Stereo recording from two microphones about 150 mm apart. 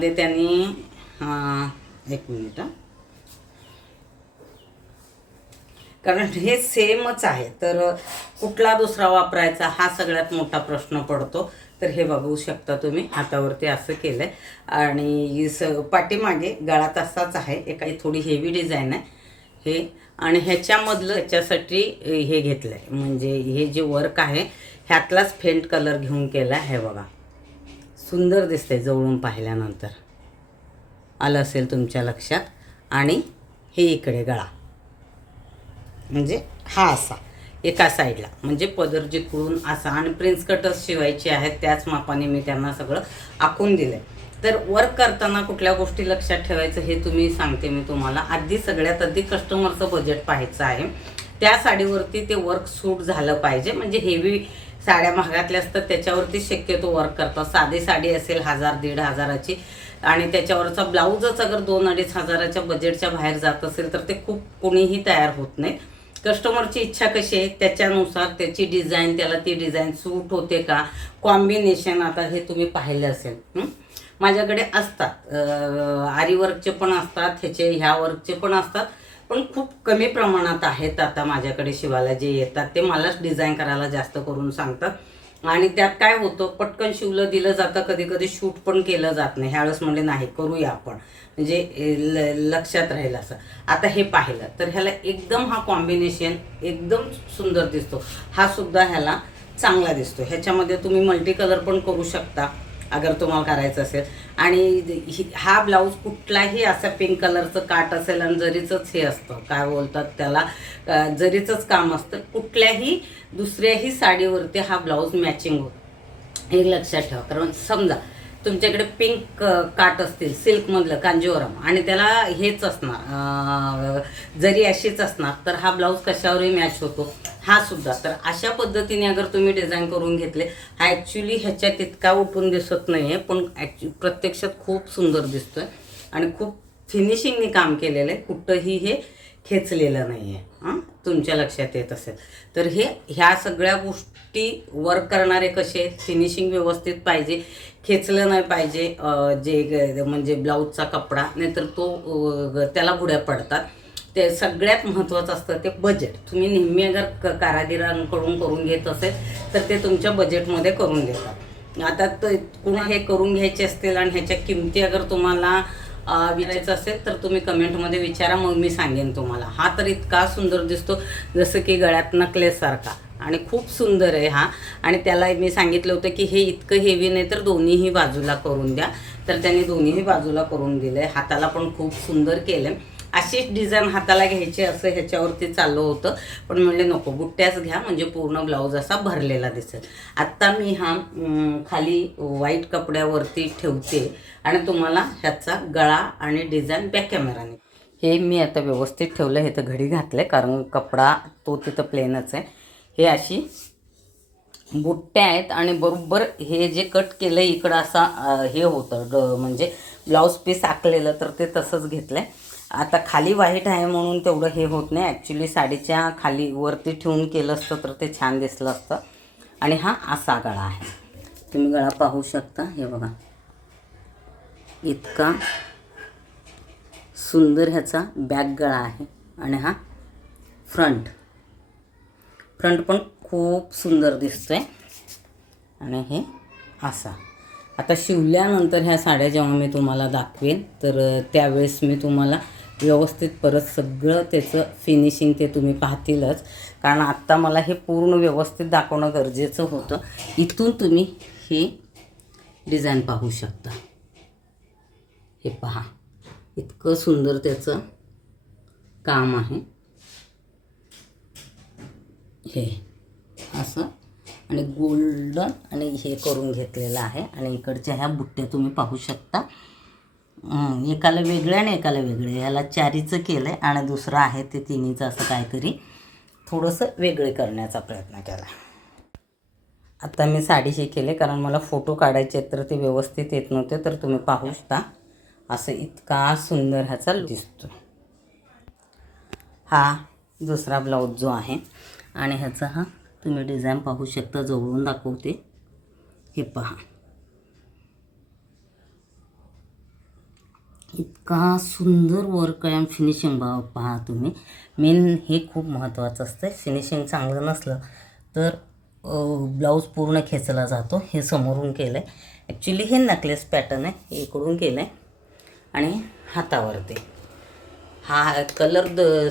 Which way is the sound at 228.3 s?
20° left (ahead or behind).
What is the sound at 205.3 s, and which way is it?
A woman's voice, 10° left (ahead or behind).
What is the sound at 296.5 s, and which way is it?
Speech, 15° right (ahead or behind).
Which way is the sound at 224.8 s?
15° left (ahead or behind).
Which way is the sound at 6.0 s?
Centre (ahead or behind).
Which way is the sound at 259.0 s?
20° left (ahead or behind).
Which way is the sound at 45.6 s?
5° right (ahead or behind).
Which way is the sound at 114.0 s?
5° right (ahead or behind).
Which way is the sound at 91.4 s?
Centre (ahead or behind).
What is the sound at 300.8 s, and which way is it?
Speech, 15° right (ahead or behind).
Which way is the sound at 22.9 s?
10° left (ahead or behind).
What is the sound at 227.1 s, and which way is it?
Speech, 20° left (ahead or behind).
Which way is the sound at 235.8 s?
10° left (ahead or behind).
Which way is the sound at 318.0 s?
Centre (ahead or behind).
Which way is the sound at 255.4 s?
25° left (ahead or behind).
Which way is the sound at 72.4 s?
30° right (ahead or behind).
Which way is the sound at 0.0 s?
Centre (ahead or behind).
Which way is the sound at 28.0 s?
20° left (ahead or behind).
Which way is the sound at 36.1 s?
Centre (ahead or behind).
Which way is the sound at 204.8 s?
10° left (ahead or behind).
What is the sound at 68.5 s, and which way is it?
Speech, 5° right (ahead or behind).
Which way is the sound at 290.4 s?
15° right (ahead or behind).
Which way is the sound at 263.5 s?
30° left (ahead or behind).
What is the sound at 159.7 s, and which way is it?
Speech, 5° right (ahead or behind).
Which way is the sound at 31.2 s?
Centre (ahead or behind).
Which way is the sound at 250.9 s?
20° left (ahead or behind).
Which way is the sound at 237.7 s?
35° left (ahead or behind).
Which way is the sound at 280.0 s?
15° left (ahead or behind).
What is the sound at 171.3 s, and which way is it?
Speech, 10° right (ahead or behind).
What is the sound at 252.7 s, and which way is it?
Speech, 20° left (ahead or behind).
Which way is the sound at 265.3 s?
30° left (ahead or behind).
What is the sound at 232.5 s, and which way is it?
Speech, 15° left (ahead or behind).